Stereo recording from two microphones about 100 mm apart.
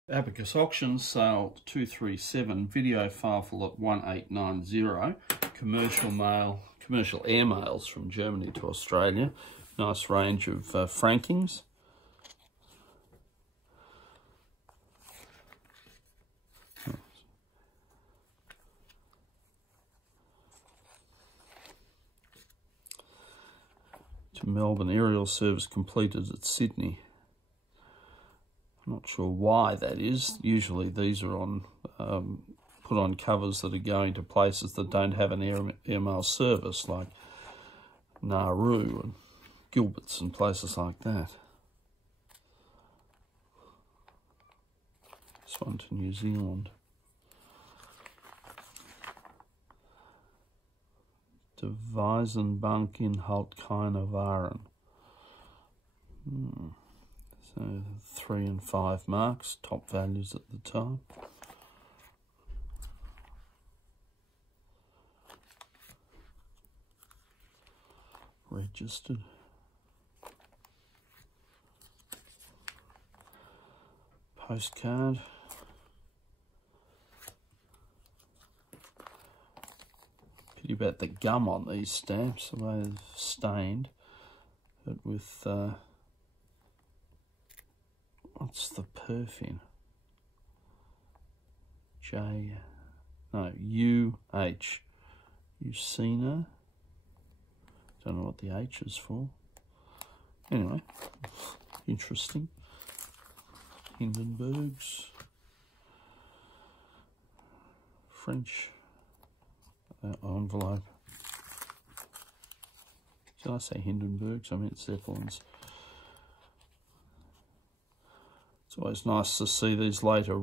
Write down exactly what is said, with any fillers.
Abacus Auctions, sale two three seven, video file for lot one eight nine zero, commercial mail, commercial air mails from Germany to Australia. Nice range of uh, frankings. To Melbourne, aerial service completed at Sydney. Not sure why that is. Usually these are on um, put on covers that are going to places that don't have an air, airmail service, like Nauru and Gilbert's and places like that. This one to New Zealand. To Weisenbank in Halt-Keine-Waren. Hmm. So three and five marks, top values at the time. Registered. Postcard. Pity about the gum on these stamps, the way they've stained, but with uh, what's the perf in? J, no, U H, Ucina. Don't know what the H is for. Anyway, interesting. Hindenburgs, French uh, envelope. Did I say Hindenburgs? I meant Zeppelins. It's always nice to see these later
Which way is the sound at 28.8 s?
75° right (ahead or behind).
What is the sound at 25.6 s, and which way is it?
Speech, 80° right.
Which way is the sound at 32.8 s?
85° right.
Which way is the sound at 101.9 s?
90° right.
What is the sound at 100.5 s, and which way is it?
Speech, 60° right (ahead or behind).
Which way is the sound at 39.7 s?
90° right.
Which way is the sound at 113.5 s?
65° right (ahead or behind).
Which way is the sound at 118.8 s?
85° right.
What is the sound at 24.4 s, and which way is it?
Speech, 70° right (ahead or behind).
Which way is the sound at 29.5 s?
85° right.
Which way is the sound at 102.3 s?
90° right.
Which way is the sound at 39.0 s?
90° right.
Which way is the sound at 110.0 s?
85° right.